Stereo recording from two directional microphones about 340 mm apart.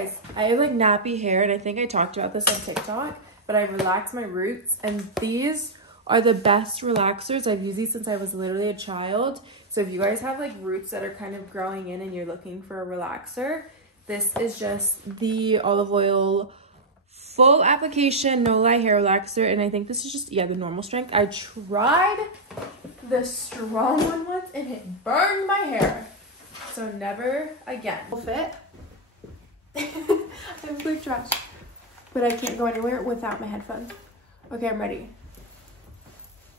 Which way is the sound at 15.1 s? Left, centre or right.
Centre.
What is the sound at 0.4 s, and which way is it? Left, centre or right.
A woman's voice, centre.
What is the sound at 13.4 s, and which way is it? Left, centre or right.
A woman's voice, centre.